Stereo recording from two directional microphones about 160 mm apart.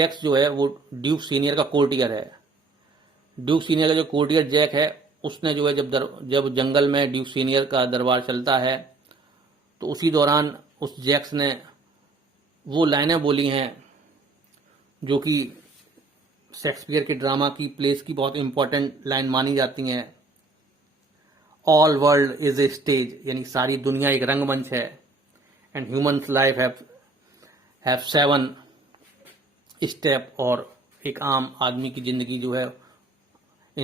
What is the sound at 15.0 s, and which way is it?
A man's voice, 25° right (ahead or behind).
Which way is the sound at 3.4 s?
30° right (ahead or behind).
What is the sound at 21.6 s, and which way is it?
Speech, 20° right (ahead or behind).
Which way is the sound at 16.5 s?
20° right (ahead or behind).